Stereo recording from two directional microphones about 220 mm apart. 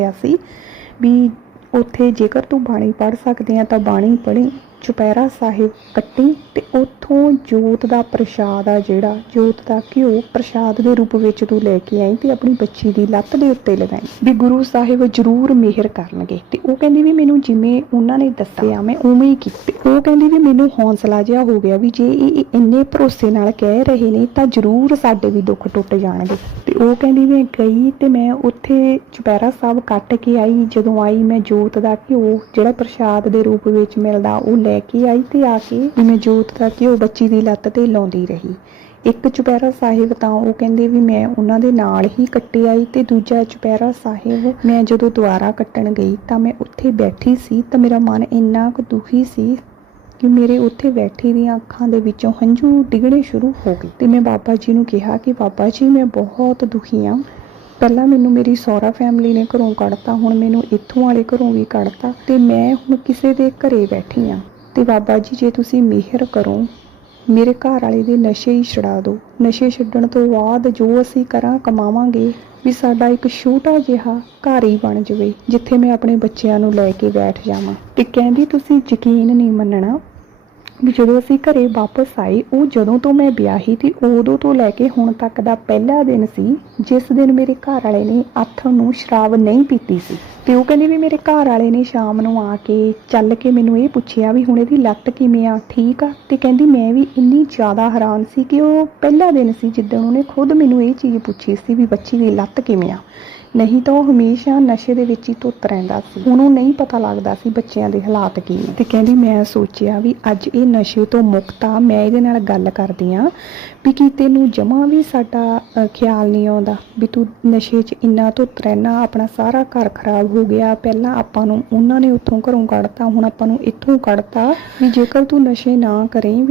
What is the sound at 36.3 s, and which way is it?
A woman's voice, 45° right (ahead or behind).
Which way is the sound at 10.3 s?
35° right (ahead or behind).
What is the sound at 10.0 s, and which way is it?
Speech, 20° right (ahead or behind).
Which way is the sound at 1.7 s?
30° right (ahead or behind).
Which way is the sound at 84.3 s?
20° right (ahead or behind).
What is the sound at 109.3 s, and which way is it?
Speech, 40° right (ahead or behind).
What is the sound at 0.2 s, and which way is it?
Speech, 35° right (ahead or behind).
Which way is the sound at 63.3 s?
40° right (ahead or behind).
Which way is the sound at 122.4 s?
50° right (ahead or behind).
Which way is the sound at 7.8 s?
35° right (ahead or behind).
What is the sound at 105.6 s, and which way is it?
A woman's voice, 20° right (ahead or behind).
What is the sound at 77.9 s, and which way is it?
A woman's voice, 25° right (ahead or behind).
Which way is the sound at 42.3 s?
40° right (ahead or behind).